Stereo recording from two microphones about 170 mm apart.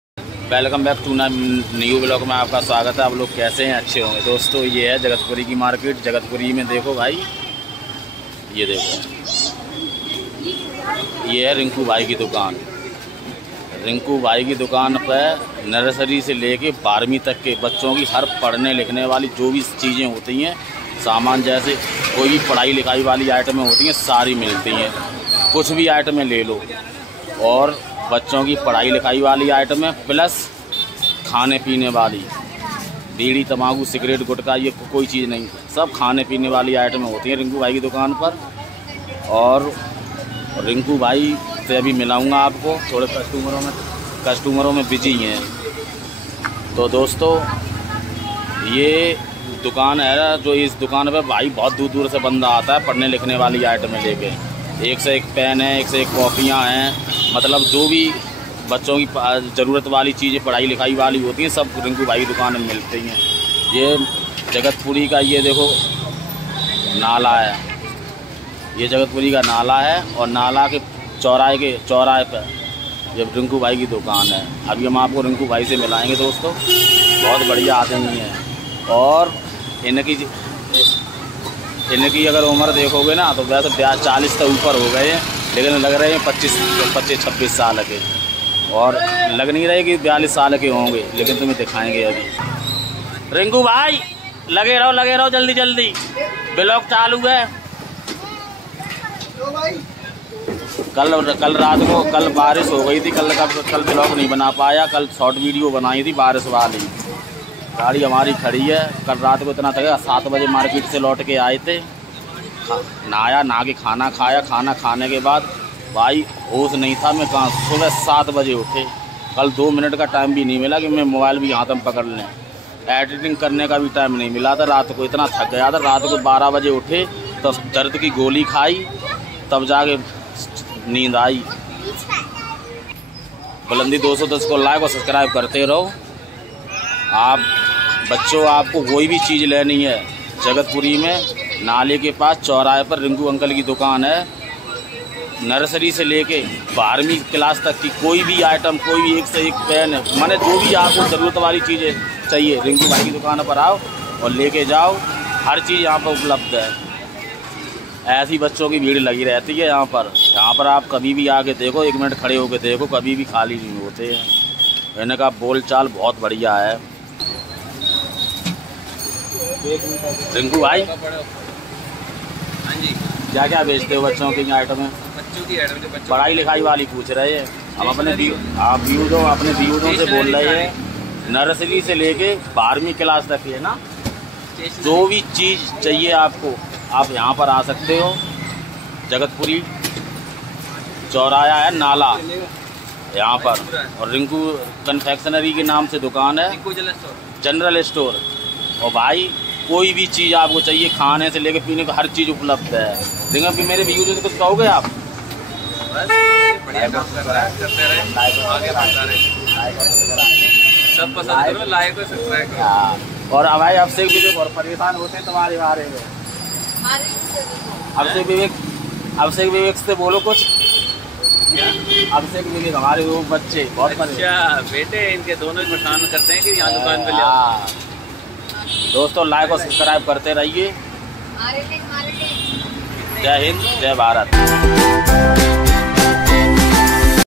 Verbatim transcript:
Welcome back to new blog में आपका स्वागत है। आप लोग कैसे हैं? अच्छे होंगे दोस्तों। ये है जगतपुरी की मार्केट। जगतपुरी में देखो भाई, ये देखो, ये है रिंकू भाई की दुकान। रिंकू भाई की दुकान पर नर्सरी से लेके बारहवीं तक के बच्चों की हर पढ़ने लिखने वाली जो भी चीज़ें होती हैं, सामान जैसे कोई भी पढ़ाई लिखाई वाली आइटमें होती हैं, सारी मिलती हैं। कुछ भी आइटमें ले लो। और बच्चों की पढ़ाई लिखाई वाली आइटमें प्लस खाने पीने वाली, बीड़ी तम्बाकू सिगरेट गुटखा ये कोई चीज़ नहीं, सब खाने पीने वाली आइटमें होती हैं रिंकू भाई की दुकान पर। और रिंकू भाई से अभी मिलाऊंगा आपको, थोड़े कस्टमरों में कस्टमरों में बिजी हैं। तो दोस्तों, ये दुकान है जो इस दुकान पर भाई बहुत दूर दूर से बंदा आता है पढ़ने लिखने वाली आइटमें लेके। एक से एक पेन है, एक से एक कॉपियाँ हैं, मतलब जो भी बच्चों की ज़रूरत वाली चीज़ें पढ़ाई लिखाई वाली होती हैं सब रिंकू भाई की दुकान में मिलती हैं। ये जगतपुरी का ये देखो नाला है, ये जगतपुरी का नाला है और नाला के चौराहे के चौराहे पर ये रिंकू भाई की दुकान है। अभी हम आपको रिंकू भाई से मिलाएंगे दोस्तों, बहुत बढ़िया आदमी हैं। और इनकी इनकी अगर उम्र देखोगे ना तो वैसे चालीस से ऊपर हो गए हैं, लेकिन लग रहे हैं पच्चीस पच्चीस छब्बीस साल के, और लग नहीं रहे कि बयालीस साल के होंगे, लेकिन तुम्हें दिखाएंगे अभी। रिंकू भाई लगे रहो लगे रहो जल्दी जल्दी, ब्लॉग चालू है। कल कल रात को कल बारिश हो गई थी, कल कल ब्लॉग नहीं बना पाया। कल शॉर्ट वीडियो बनाई थी बारिश वाली। गाड़ी हमारी खड़ी है। कल रात को इतना तक सात बजे मार्केट से लौट के आए थे, नहाया, नहा के खाना खाया। खाना खाने के बाद भाई होश नहीं था मैं कहाँ। सुबह सात बजे उठे। कल दो मिनट का टाइम भी नहीं मिला कि मैं मोबाइल भी हाथ में पकड़ लें। एडिटिंग करने का भी टाइम नहीं मिला था रात को, इतना थक गया था। रात को बारह बजे उठे तो दर्द की गोली खाई, तब जाके नींद आई। बुलंदी दो सौ दस को लाइक और सब्सक्राइब करते रहो। आप बच्चों, आपको कोई भी चीज़ लेनी है जगतपुरी में नाले के पास चौराहे पर रिंकू अंकल की दुकान है। नर्सरी से लेके बारहवीं क्लास तक की कोई भी आइटम, कोई भी एक से एक पेन है, माने जो भी आपको ज़रूरत वाली चीज़ें चाहिए रिंकू भाई की दुकान पर आओ और लेके जाओ। हर चीज़ यहाँ पर उपलब्ध है। ऐसी बच्चों की भीड़ लगी रहती है यहाँ पर। यहाँ पर आप कभी भी आके देखो, एक मिनट खड़े होकर देखो, कभी भी खाली नहीं होते हैं। इनका बोल चाल बहुत बढ़िया है। रिंकू भाई क्या क्या बेचते हो बच्चों की आइटम है? बच्चों की आइटम, पढ़ाई लिखाई वाली पूछ रहे हैं हम। अपने आप व्यूजों अपने व्यूजों से बोल रहे हैं। नर्सरी से लेके बारहवीं क्लास तक है ना, जो भी चीज़ चाहिए आपको, आप यहाँ पर आ सकते हो। जगतपुरी चौराहा है नाला यहाँ पर, और रिंकू कन्फेक्शनरी के नाम से दुकान है, जनरल स्टोर। और भाई कोई भी चीज़ आपको चाहिए, खाने से लेकर पीने को हर चीज़ उपलब्ध है। रिंकू भी मेरे व्यूज़ से कुछ कहोगे आप? सब पसंद करो, लाइक और सब्सक्राइब करो। और भाई अब से भी और परेशान होते हैं तुम्हारे बारे में। अभिषेक विवेक अभिषेक विवेक से बोलो कुछ। अभिषेक विवेक हमारे वो बच्चे बहुत अच्छा बेटे, इनके दोनों परेशान करते हैं कि यहाँ दुकान पे ले आओ। दोस्तों लाइक और सब्सक्राइब करते रहिए। जय हिंद, जय भारत।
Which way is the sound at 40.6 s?
10° right (ahead or behind).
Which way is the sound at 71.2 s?
10° right (ahead or behind).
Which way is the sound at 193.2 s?
10° right (ahead or behind).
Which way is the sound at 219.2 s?
15° right (ahead or behind).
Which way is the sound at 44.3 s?
10° right (ahead or behind).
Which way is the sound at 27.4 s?
10° right (ahead or behind).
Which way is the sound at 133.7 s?
5° right (ahead or behind).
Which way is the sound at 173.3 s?
20° right (ahead or behind).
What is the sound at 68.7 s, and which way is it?
Speech, 5° right (ahead or behind).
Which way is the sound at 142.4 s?
10° right (ahead or behind).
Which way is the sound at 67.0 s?
5° right (ahead or behind).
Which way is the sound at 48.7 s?
5° right (ahead or behind).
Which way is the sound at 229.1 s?
10° right (ahead or behind).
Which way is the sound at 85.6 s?
10° right (ahead or behind).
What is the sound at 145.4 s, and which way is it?
Speech, 10° right (ahead or behind).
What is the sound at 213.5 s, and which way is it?
Speech, 15° right (ahead or behind).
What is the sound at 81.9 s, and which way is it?
Speech, 5° right (ahead or behind).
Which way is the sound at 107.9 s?
10° right (ahead or behind).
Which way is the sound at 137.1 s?
10° right (ahead or behind).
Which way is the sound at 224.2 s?
5° left (ahead or behind).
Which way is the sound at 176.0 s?
20° right (ahead or behind).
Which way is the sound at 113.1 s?
10° right (ahead or behind).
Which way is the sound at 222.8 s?
15° right (ahead or behind).